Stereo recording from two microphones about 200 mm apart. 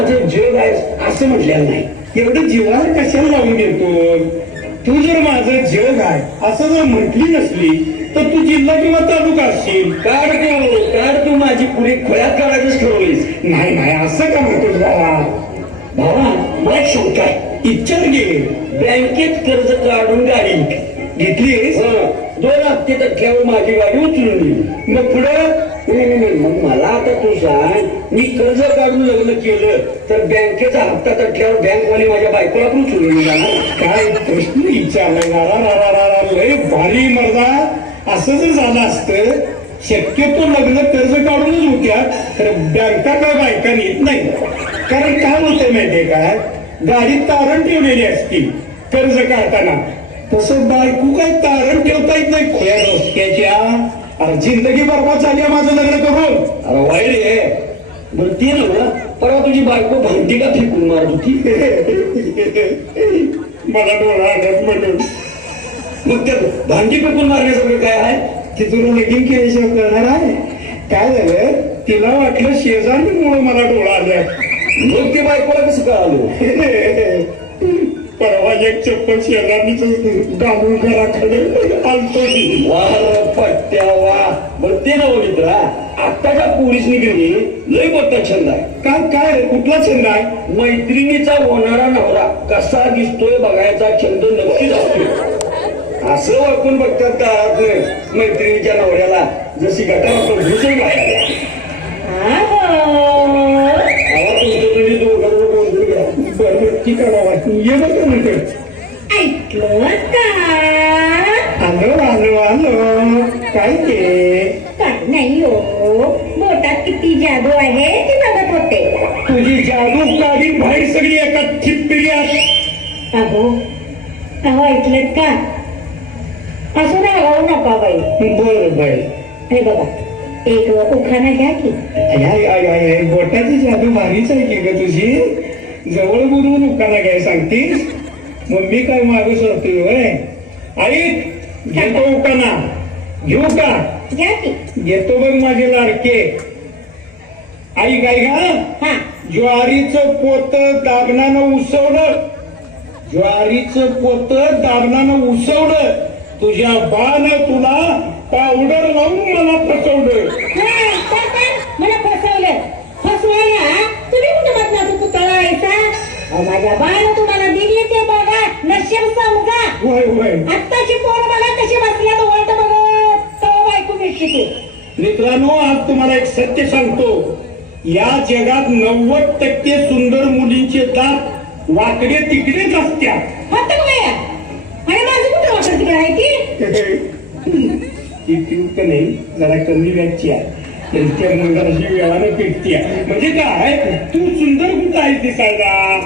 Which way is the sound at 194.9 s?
55° right (ahead or behind).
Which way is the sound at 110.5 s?
40° right (ahead or behind).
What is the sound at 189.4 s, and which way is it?
A man's voice, 50° right (ahead or behind).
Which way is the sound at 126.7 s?
40° right (ahead or behind).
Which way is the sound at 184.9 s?
45° right (ahead or behind).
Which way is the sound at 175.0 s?
40° right (ahead or behind).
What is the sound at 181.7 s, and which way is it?
A man's voice, 40° right (ahead or behind).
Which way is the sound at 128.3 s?
45° right (ahead or behind).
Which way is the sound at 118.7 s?
50° right (ahead or behind).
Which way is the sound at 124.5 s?
45° right (ahead or behind).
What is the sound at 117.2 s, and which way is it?
A woman's voice, 45° right (ahead or behind).